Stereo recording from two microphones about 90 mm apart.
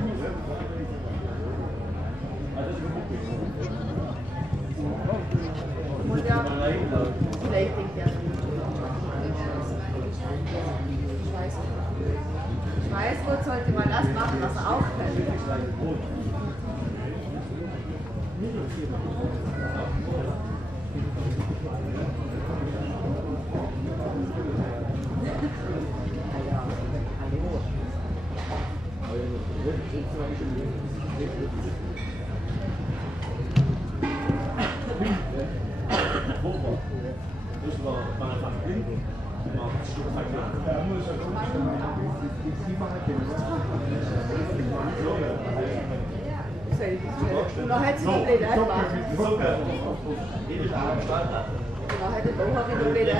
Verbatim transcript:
Schweißgurt sollte man das machen, was er auch kann. Nå har jeg til at blive et andet bare. Nå har jeg det dog, har vi nu lidt af.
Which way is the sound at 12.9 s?
20° right (ahead or behind).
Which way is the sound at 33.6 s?
Centre (ahead or behind).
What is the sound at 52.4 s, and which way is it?
Speech, 20° right (ahead or behind).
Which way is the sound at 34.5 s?
15° right (ahead or behind).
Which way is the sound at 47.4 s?
10° right (ahead or behind).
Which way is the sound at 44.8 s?
15° right (ahead or behind).